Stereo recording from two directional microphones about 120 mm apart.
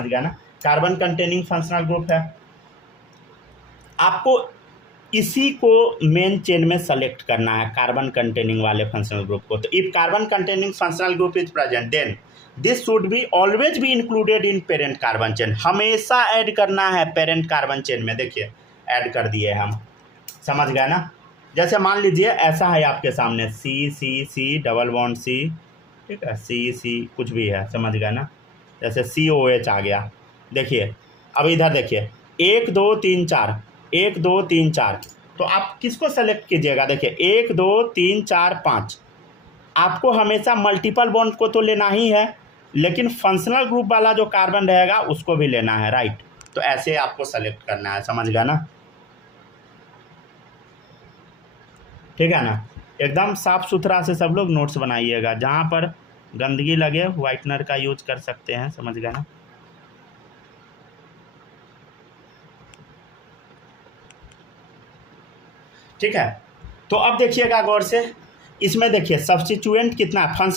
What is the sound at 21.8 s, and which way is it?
Speech, 35° left (ahead or behind).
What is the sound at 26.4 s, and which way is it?
Speech, 75° left (ahead or behind).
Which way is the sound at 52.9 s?
75° left (ahead or behind).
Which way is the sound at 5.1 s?
75° left (ahead or behind).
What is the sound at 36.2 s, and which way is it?
Speech, 75° left (ahead or behind).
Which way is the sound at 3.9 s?
60° left (ahead or behind).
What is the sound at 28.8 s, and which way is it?
Speech, 90° left.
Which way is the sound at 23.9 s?
80° left.